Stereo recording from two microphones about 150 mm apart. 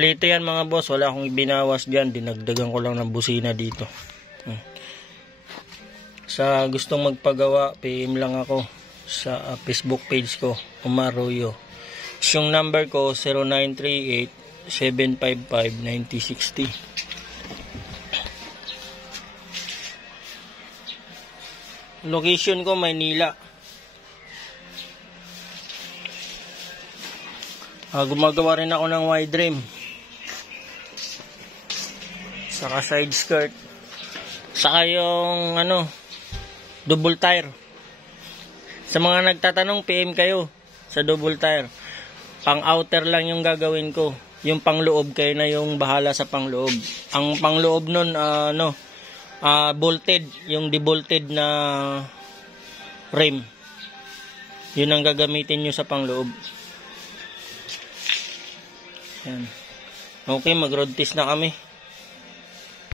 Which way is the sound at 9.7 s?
Centre (ahead or behind).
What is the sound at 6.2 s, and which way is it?
Speech, centre (ahead or behind).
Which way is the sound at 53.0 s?
5° right (ahead or behind).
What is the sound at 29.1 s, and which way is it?
Speech, 20° right (ahead or behind).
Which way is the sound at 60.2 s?
5° right (ahead or behind).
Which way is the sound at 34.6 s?
5° right (ahead or behind).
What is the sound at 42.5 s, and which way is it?
A man's voice, 10° right (ahead or behind).